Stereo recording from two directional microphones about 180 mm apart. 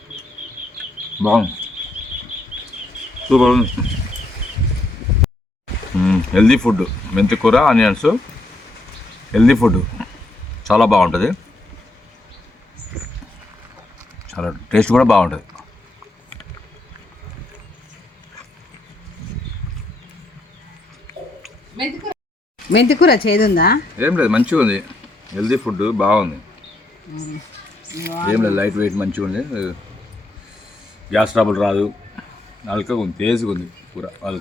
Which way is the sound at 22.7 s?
75° left (ahead or behind).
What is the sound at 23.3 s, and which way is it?
A woman's voice, 55° left (ahead or behind).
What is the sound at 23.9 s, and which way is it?
Speech, 10° right (ahead or behind).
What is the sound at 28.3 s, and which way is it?
Speech, 10° right (ahead or behind).